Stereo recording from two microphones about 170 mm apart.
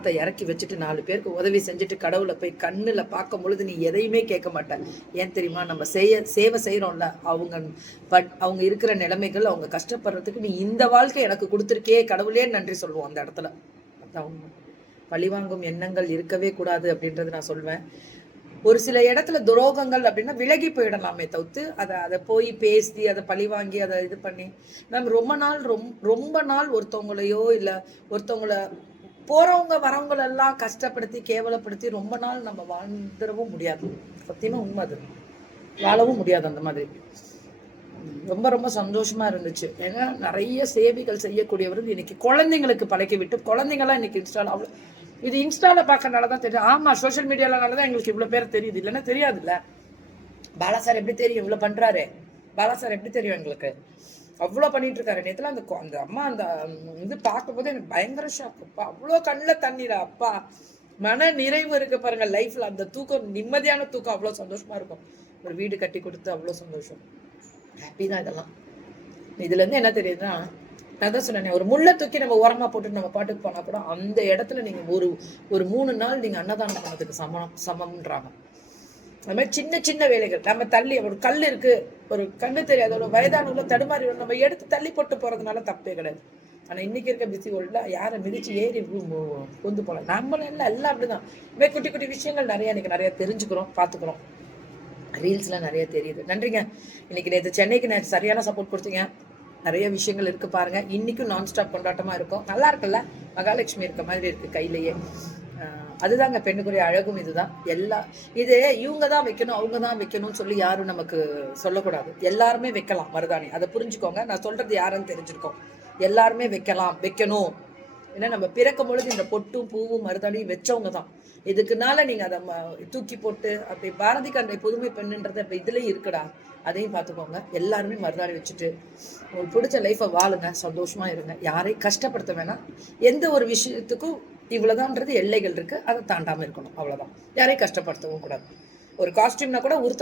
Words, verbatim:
இறக்கி வச்சுட்டு நாலு பேருக்கு உதவி செஞ்சுட்டு கடவுளை போய் கண்ணில் பார்க்கும் பொழுது நீ எதையுமே கேட்க மாட்டேன். ஏன் தெரியுமா? நம்ம செய்ய சேவை செய்கிறோம்ல, அவங்க பட் அவங்க இருக்கிற நிலைமைகள், அவங்க கஷ்டப்படுறதுக்கு நீ இந்த வாழ்க்கை எனக்கு கொடுத்துருக்கே கடவுளே நன்றி சொல்லுவோம் அந்த இடத்துல. அதான் பழிவாங்கும் எண்ணங்கள் இருக்கவே கூடாது அப்படின்றது நான் சொல்வேன். ஒரு சில இடத்துல துரோகங்கள் அப்படின்னா விலகி போயிடலாமே தவிர்த்து அதை அதை போய் பேசி அதை பழி வாங்கி அதை இது பண்ணி நம்ம ரொம்ப நாள் ரொம் ரொம்ப நாள் ஒருத்தவங்களையோ இல்லை ஒருத்தவங்கள போகிறவங்க வரவங்களெல்லாம் கஷ்டப்படுத்தி கேவலப்படுத்தி ரொம்ப நாள் நம்ம வாழ்ந்துடவும் முடியாது. சத்தியமாக உண்மை, அது வாழவும் முடியாது. அந்த மாதிரி ரொம்ப ரொம்ப சந்தோஷமா இருந்துச்சு. ஏன்னா நிறைய சேவைகள் செய்யக்கூடியவர் இன்னைக்கு குழந்தைங்களுக்கு பழக்கி விட்டு குழந்தைங்களாம் இன்னைக்கு இன்ஸ்டால அவ்வளோ இது இன்ஸ்டாவில் பார்க்கறனால தான் தெரியும். ஆமாம், சோஷியல் மீடியாலனால தான் எங்களுக்கு இவ்வளோ பேர் தெரியுது, இல்லைன்னா தெரியாதுல்ல. பாலா சார் எப்படி தெரியும் இவ்வளோ பண்ணுறாரு? பாலா சார் எப்படி தெரியும் எங்களுக்கு? அவ்வளோ பண்ணிட்டு இருக்காரு. நேற்றுல அந்த அந்த அம்மா அந்த இது பார்க்கும்போது எனக்கு பயங்கர ஷாக். அப்பா அவ்வளோ கண்ணில் தண்ணீரா அப்பா, மன நிறைவு இருக்கு பாருங்க லைஃப்ல. அந்த தூக்கம் நிம்மதியான தூக்கம் அவ்வளோ சந்தோஷமா இருக்கும். ஒரு வீடு கட்டி கொடுத்து அவ்வளோ சந்தோஷம், ஹாப்பி தான் இதெல்லாம். இதுலேருந்து என்ன தெரியுதுன்னா, நான் தான் சொன்னேன், ஒரு முள்ளை தூக்கி நம்ம ஓரமாக போட்டு நம்ம பாட்டுக்கு போனால் கூட அந்த இடத்துல நீங்கள் ஒரு ஒரு மூணு நாள் நீங்கள் அன்னதானம் பண்ணதுக்கு சமம் சமம்ன்றாங்க. அது மாதிரி சின்ன சின்ன வேலைகள் நம்ம தள்ளி, ஒரு கல் இருக்குது, ஒரு கண்ணு தெரியாத ஒரு வயதானவங்கள தடுமாறி நம்ம எடுத்து தள்ளி போட்டு போகிறதுனால தப்பே கிடையாது. ஆனால் இன்றைக்கி இருக்க பிஸி வேர்ல்டில் யாரை மிதித்து ஏறி கொண்டு போகலாம். நம்மளும் எல்லாம் எல்லாம் அப்படி தான். இதுமாதிரி குட்டி குட்டி விஷயங்கள் நிறையா இன்றைக்கி நிறையா தெரிஞ்சுக்கிறோம், பார்த்துக்குறோம். ரீல்ஸ்லாம் நிறைய தெரியுது. நன்றிங்க. இன்னைக்கு நேற்று சென்னைக்கு நேற்று சரியான சப்போர்ட் கொடுத்தீங்க. நிறைய விஷயங்கள் இருக்கு பாருங்க. இன்னைக்கும் நான் ஸ்டாப் கொண்டாட்டமா இருக்கும். நல்லா இருக்குல்ல, மகாலட்சுமி இருக்க மாதிரி இருக்கு கையிலேயே. அதுதாங்க பெண்ணுக்குரிய அழகும். இதுதான் எல்லா இது இவங்க தான் வைக்கணும் அவங்க தான் வைக்கணும்னு சொல்லி யாரும் நமக்கு சொல்லக்கூடாது. எல்லாருமே வைக்கலாம் மருதாணி, அதை புரிஞ்சுக்கோங்க. நான் சொல்றது யாருன்னு தெரிஞ்சிருக்கோம். எல்லாருமே வைக்கலாம், வைக்கணும். ஏன்னா நம்ம பிறக்கும் பொழுது இந்த பொட்டும் பூவும் மருதாணியும் வச்சவங்க தான். இதுக்குனால நீங்க அதை தூக்கி போட்டு அப்படி பாரதி கண்டை புதுமை பெண்ணுன்றத இப்போ இதுலயும் இருக்குடா, அதையும் பார்த்துக்கோங்க. எல்லாருமே மருதாணி வச்சுட்டு உங்களுக்கு பிடிச்ச லைஃப்பை வாழுங்க, சந்தோஷமா இருங்க. யாரையும் கஷ்டப்படுத்த வேணாம். எந்த ஒரு விஷயத்துக்கும் இவ்வளவுதான்றது எல்லைகள் இருக்கு, அதை தாண்டாம இருக்கணும், அவ்வளவுதான். யாரையும் கஷ்டப்படுத்தவும் கூடாது. ஒரு காஸ்டியூம்னா கூட உருத்த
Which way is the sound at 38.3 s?
20° left (ahead or behind).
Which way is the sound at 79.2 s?
15° left (ahead or behind).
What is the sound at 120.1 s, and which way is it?
A woman's voice, 15° left (ahead or behind).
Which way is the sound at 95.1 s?
10° left (ahead or behind).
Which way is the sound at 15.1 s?
10° left (ahead or behind).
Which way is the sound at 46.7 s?
20° left (ahead or behind).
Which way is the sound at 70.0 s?
15° left (ahead or behind).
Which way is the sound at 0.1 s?
10° left (ahead or behind).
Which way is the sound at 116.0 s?
10° left (ahead or behind).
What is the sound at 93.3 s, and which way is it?
Speech, 15° left (ahead or behind).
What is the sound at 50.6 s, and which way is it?
Speech, 15° left (ahead or behind).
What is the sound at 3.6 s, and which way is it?
Speech, 15° left (ahead or behind).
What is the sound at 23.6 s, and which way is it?
Speech, 20° left (ahead or behind).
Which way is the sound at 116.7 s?
15° left (ahead or behind).